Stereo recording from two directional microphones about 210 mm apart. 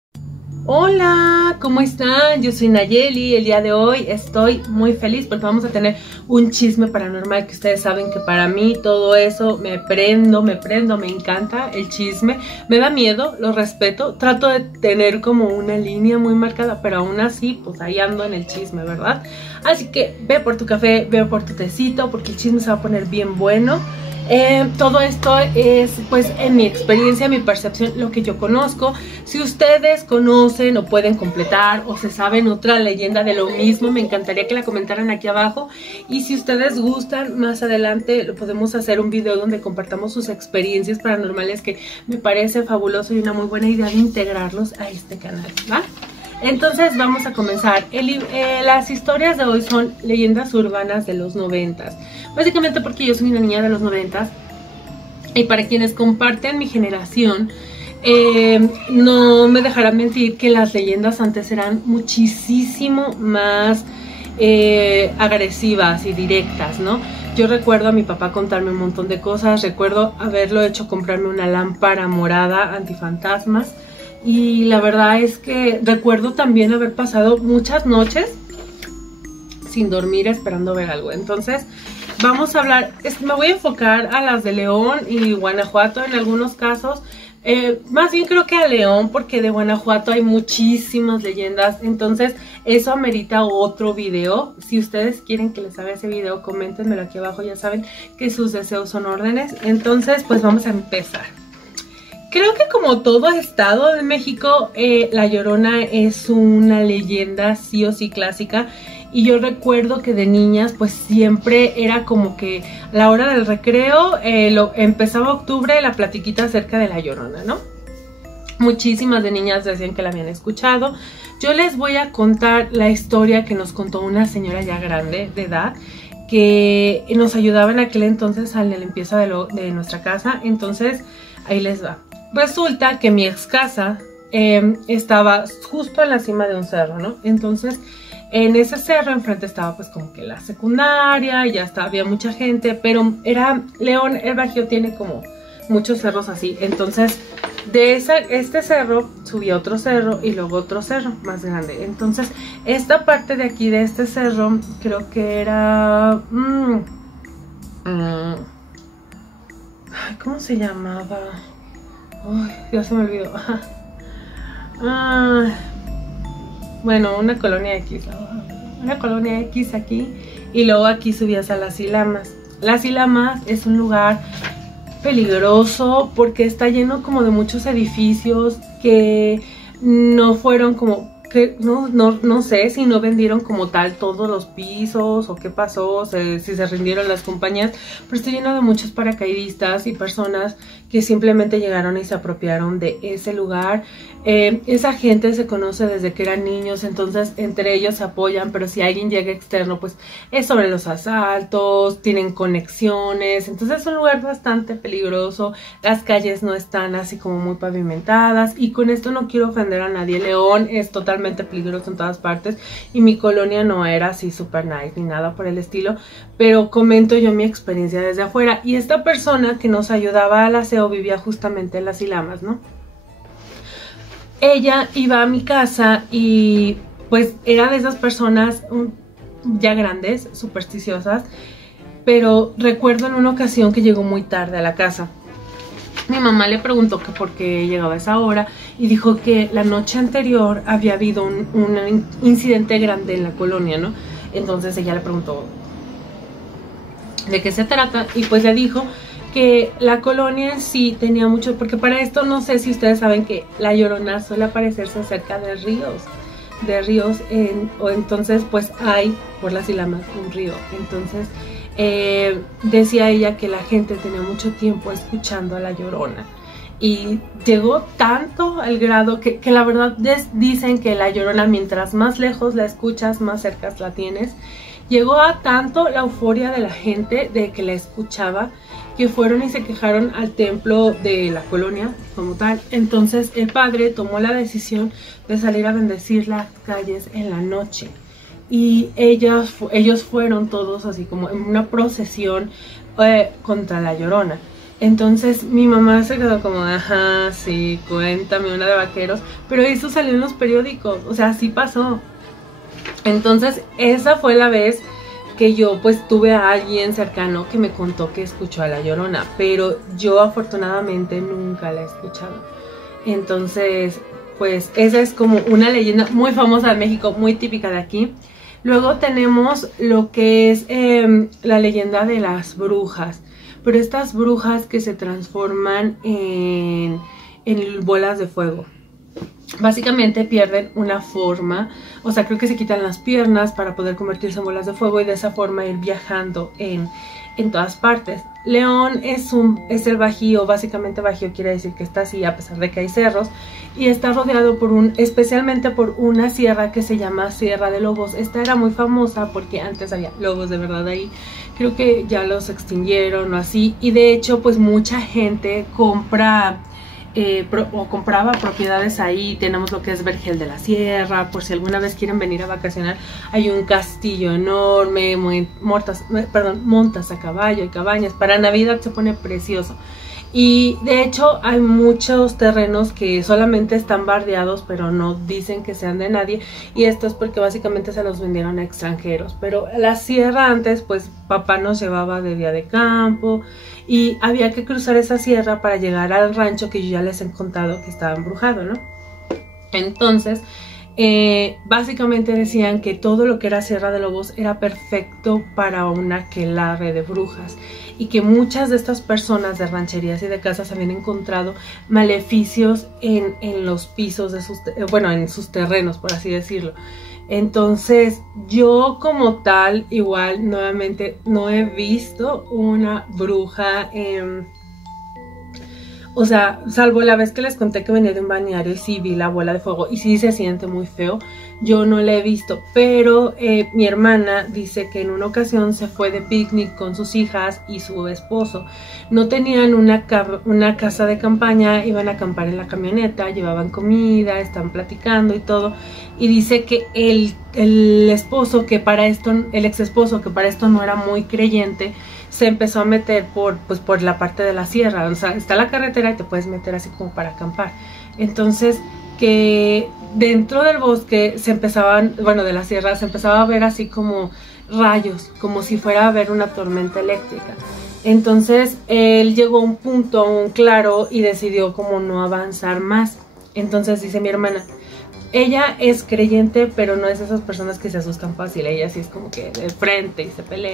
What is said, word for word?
Hola, ¿cómo están? Yo soy Nayeli. El día de hoy estoy muy feliz porque vamos a tener un chisme paranormal, que ustedes saben que para mí todo eso me prendo, me prendo, me encanta el chisme. Me da miedo, lo respeto, trato de tener como una línea muy marcada, pero aún así, pues ahí ando en el chisme, ¿verdad? Así que ve por tu café, ve por tu tecito, porque el chisme se va a poner bien bueno. Eh, todo esto es pues en mi experiencia, mi percepción, lo que yo conozco. Si ustedes conocen o pueden completar o se saben otra leyenda de lo mismo, me encantaría que la comentaran aquí abajo. Y si ustedes gustan, más adelante lo podemos hacer un video donde compartamos sus experiencias paranormales, que me parece fabuloso y una muy buena idea de integrarlos a este canal, ¿va? Entonces vamos a comenzar. El, eh, las historias de hoy son leyendas urbanas de los noventas. Básicamente porque yo soy una niña de los noventas. Y para quienes comparten mi generación, eh, no me dejarán mentir que las leyendas antes eran muchísimo más eh, agresivas y directas, ¿no? Yo recuerdo a mi papá contarme un montón de cosas. Recuerdo haberlo hecho comprarme una lámpara morada antifantasmas. Y la verdad es que recuerdo también haber pasado muchas noches sin dormir esperando ver algo. Entonces vamos a hablar, me voy a enfocar a las de León y Guanajuato en algunos casos. Eh, más bien creo que a León, porque de Guanajuato hay muchísimas leyendas. Entonces eso amerita otro video. Si ustedes quieren que les haga ese video, coméntenmelo aquí abajo. Ya saben que sus deseos son órdenes. Entonces pues vamos a empezar. Creo que como todo estado de México, eh, La Llorona es una leyenda sí o sí clásica. Y yo recuerdo que de niñas pues siempre era como que a la hora del recreo, eh, lo, empezaba octubre, la platiquita acerca de La Llorona, ¿no? Muchísimas de niñas decían que la habían escuchado. Yo les voy a contar la historia que nos contó una señora ya grande de edad, que nos ayudaba en aquel entonces a la limpieza de, lo, de nuestra casa. Entonces ahí les va. Resulta que mi ex casa eh, estaba justo en la cima de un cerro, ¿no? Entonces, en ese cerro enfrente estaba pues como que la secundaria, ya estaba, había mucha gente, pero era, León, el Bajío tiene como muchos cerros así. Entonces, de esa, este cerro subía otro cerro y luego otro cerro más grande. Entonces, esta parte de aquí de este cerro, creo que era... Mmm, mmm, ¿cómo se llamaba? Uy, ya se me olvidó. Ah, bueno, una colonia X. Una colonia X aquí. Y luego aquí subías a Las Ilamas. Las Ilamas es un lugar peligroso porque está lleno como de muchos edificios que no fueron como... que no, no, no sé si no vendieron como tal todos los pisos o qué pasó, se, si se rindieron las compañías, pero está lleno de muchos paracaidistas y personas que simplemente llegaron y se apropiaron de ese lugar. Eh, esa gente se conoce desde que eran niños, entonces entre ellos se apoyan, pero si alguien llega externo, pues es sobre los asaltos, tienen conexiones, entonces es un lugar bastante peligroso. Las calles no están así como muy pavimentadas, y con esto no quiero ofender a nadie. León es totalmente peligroso en todas partes y mi colonia no era así super nice ni nada por el estilo, pero comento yo mi experiencia desde afuera. Y esta persona que nos ayudaba al aseo vivía justamente en Las Ilamas, ¿no? Ella iba a mi casa y pues era de esas personas ya grandes, supersticiosas, pero recuerdo en una ocasión que llegó muy tarde a la casa. Mi mamá le preguntó que por qué llegaba a esa hora y dijo que la noche anterior había habido un, un incidente grande en la colonia, ¿no? Entonces ella le preguntó, de qué se trata, y pues ya dijo que la colonia en sí tenía mucho, porque para esto no sé si ustedes saben que la Llorona suele aparecerse cerca de ríos, de ríos, en, o entonces pues hay por las Ilamas un río, entonces eh, decía ella que la gente tenía mucho tiempo escuchando a la Llorona, y llegó tanto al grado que, que la verdad des, dicen que la Llorona, mientras más lejos la escuchas, más cerca la tienes. Llegó a tanto la euforia de la gente de que la escuchaba, que fueron y se quejaron al templo de la colonia como tal. Entonces el padre tomó la decisión de salir a bendecir las calles en la noche, y ellos, ellos fueron todos así como en una procesión eh, contra la Llorona. Entonces mi mamá se quedó como, ajá, sí, cuéntame una de vaqueros, pero eso salió en los periódicos, o sea, así pasó. Entonces esa fue la vez que yo pues tuve a alguien cercano que me contó que escuchó a la Llorona, pero yo afortunadamente nunca la he escuchado. Entonces pues esa es como una leyenda muy famosa de México, muy típica de aquí. Luego tenemos lo que es eh, la leyenda de las brujas, pero estas brujas que se transforman en, en bolas de fuego. Básicamente pierden una forma, o sea, creo que se quitan las piernas para poder convertirse en bolas de fuego y de esa forma ir viajando en, en todas partes. León es, un, es el Bajío, básicamente Bajío quiere decir que está así a pesar de que hay cerros, y está rodeado por un, especialmente por una sierra que se llama Sierra de Lobos. Esta era muy famosa porque antes había lobos de verdad ahí, creo que ya los extinguieron o así, y de hecho pues mucha gente compra... Eh, pro, o compraba propiedades ahí. Tenemos lo que es Vergel de la Sierra, por si alguna vez quieren venir a vacacionar. Hay un castillo enorme, muy, mortas, perdón, montas a caballo y cabañas. Para Navidad se pone precioso. Y de hecho hay muchos terrenos que solamente están bardeados, pero no dicen que sean de nadie. Y esto es porque básicamente se los vendieron a extranjeros. Pero la sierra antes, pues papá nos llevaba de día de campo, y había que cruzar esa sierra para llegar al rancho que yo ya les he contado que estaba embrujado, ¿no? Entonces, eh, básicamente decían que todo lo que era Sierra de Lobos era perfecto para una aquelarre de brujas, y que muchas de estas personas de rancherías y de casas habían encontrado maleficios en, en los pisos de sus, bueno, en sus terrenos, por así decirlo. Entonces yo como tal, igual nuevamente no he visto una bruja, eh, o sea, salvo la vez que les conté que venía de un balneario y sí vi la bola de fuego y sí se siente muy feo. Yo no la he visto, pero eh, mi hermana dice que en una ocasión se fue de picnic con sus hijas y su esposo. No tenían una, ca una casa de campaña, iban a acampar en la camioneta, llevaban comida, estaban platicando y todo. Y dice que el, el esposo, que para esto, el ex esposo, que para esto no era muy creyente, se empezó a meter por, pues, por la parte de la sierra. O sea, está la carretera y te puedes meter así como para acampar. Entonces, que dentro del bosque se empezaban, bueno, de la sierra, se empezaba a ver así como rayos, como si fuera a haber una tormenta eléctrica. Entonces, él llegó a un punto, a un claro, y decidió como no avanzar más. Entonces, dice mi hermana, ella es creyente, pero no es de esas personas que se asustan fácil. Ella sí es como que de frente y se pelea.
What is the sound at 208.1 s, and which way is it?
Speech, 5° left (ahead or behind).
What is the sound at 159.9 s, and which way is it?
Speech, 5° left (ahead or behind).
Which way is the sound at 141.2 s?
5° left (ahead or behind).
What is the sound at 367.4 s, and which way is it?
Speech, centre (ahead or behind).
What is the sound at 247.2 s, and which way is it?
A woman's voice, 5° left (ahead or behind).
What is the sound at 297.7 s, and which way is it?
Speech, 5° left (ahead or behind).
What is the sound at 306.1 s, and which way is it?
Speech, centre (ahead or behind).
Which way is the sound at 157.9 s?
5° left (ahead or behind).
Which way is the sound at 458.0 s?
5° left (ahead or behind).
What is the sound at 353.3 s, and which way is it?
Speech, centre (ahead or behind).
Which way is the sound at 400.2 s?
Centre (ahead or behind).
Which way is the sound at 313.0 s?
5° left (ahead or behind).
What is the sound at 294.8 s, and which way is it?
Speech, 5° left (ahead or behind).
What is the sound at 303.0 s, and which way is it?
Speech, 5° left (ahead or behind).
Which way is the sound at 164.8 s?
5° left (ahead or behind).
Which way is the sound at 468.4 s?
Centre (ahead or behind).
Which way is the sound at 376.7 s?
5° left (ahead or behind).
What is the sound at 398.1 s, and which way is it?
Speech, 5° left (ahead or behind).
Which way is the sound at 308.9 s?
Centre (ahead or behind).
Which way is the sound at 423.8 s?
5° left (ahead or behind).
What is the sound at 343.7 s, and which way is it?
Speech, 5° left (ahead or behind).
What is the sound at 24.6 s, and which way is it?
Speech, 5° left (ahead or behind).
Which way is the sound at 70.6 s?
Centre (ahead or behind).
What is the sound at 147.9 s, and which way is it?
Speech, 5° left (ahead or behind).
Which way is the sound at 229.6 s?
Centre (ahead or behind).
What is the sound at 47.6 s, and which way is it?
A woman's voice, 5° left (ahead or behind).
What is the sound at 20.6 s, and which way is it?
Speech, centre (ahead or behind).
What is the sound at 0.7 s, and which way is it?
Speech, centre (ahead or behind).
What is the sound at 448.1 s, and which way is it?
Speech, 5° left (ahead or behind).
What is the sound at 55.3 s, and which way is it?
A woman's voice, 5° left (ahead or behind).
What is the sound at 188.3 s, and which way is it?
A woman's voice, centre (ahead or behind).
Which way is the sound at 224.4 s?
5° left (ahead or behind).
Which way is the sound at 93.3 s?
5° left (ahead or behind).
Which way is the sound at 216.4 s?
5° left (ahead or behind).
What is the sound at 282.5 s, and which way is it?
Speech, 5° left (ahead or behind).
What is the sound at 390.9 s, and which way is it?
Speech, 5° left (ahead or behind).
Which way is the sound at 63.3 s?
Centre (ahead or behind).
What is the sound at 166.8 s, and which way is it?
Speech, centre (ahead or behind).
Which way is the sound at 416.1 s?
Centre (ahead or behind).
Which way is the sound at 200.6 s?
5° left (ahead or behind).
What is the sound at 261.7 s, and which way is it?
A woman's voice, centre (ahead or behind).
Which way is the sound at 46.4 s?
10° left (ahead or behind).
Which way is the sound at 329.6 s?
5° left (ahead or behind).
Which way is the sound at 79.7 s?
5° left (ahead or behind).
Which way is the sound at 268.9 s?
10° left (ahead or behind).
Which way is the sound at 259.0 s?
Centre (ahead or behind).